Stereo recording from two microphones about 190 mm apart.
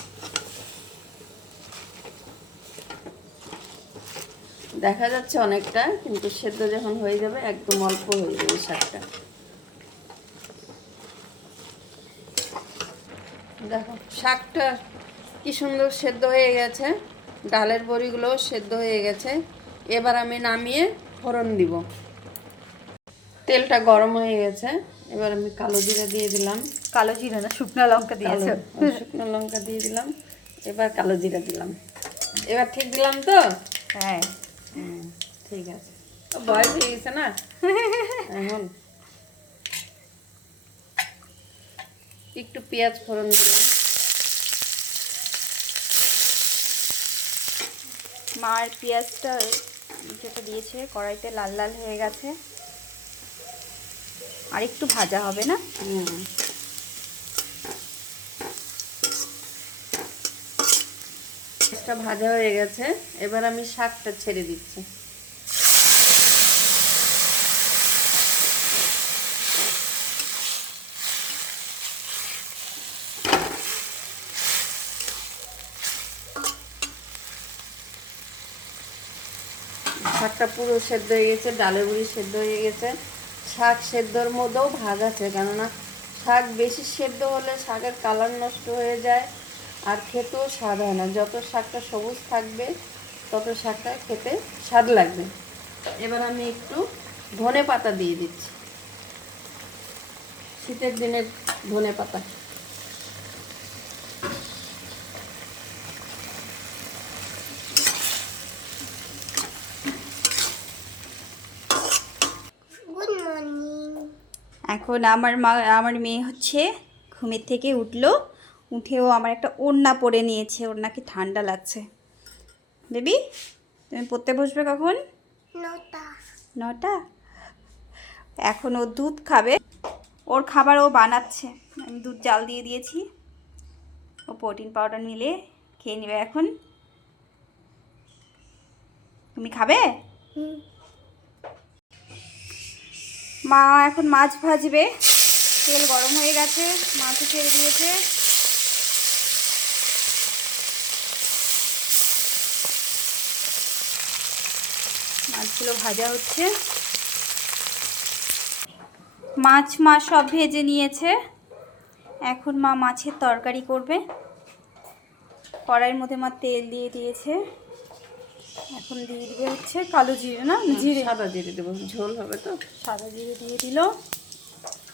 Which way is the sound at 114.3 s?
5° right (ahead or behind).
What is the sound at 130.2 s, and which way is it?
Speech, 10° left (ahead or behind).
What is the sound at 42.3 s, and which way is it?
A woman's voice, centre (ahead or behind).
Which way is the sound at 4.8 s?
5° right (ahead or behind).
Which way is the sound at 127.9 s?
10° right (ahead or behind).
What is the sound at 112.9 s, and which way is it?
Cat, 25° right (ahead or behind).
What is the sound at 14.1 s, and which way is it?
A woman's voice, centre (ahead or behind).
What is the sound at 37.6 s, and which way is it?
A woman's voice, 5° left (ahead or behind).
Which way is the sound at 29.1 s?
10° right (ahead or behind).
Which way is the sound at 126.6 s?
10° right (ahead or behind).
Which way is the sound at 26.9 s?
5° left (ahead or behind).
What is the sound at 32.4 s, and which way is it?
Speech, 5° right (ahead or behind).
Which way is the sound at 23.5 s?
Centre (ahead or behind).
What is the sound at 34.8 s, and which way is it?
A woman's voice, 5° left (ahead or behind).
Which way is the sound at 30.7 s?
5° right (ahead or behind).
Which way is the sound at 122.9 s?
5° right (ahead or behind).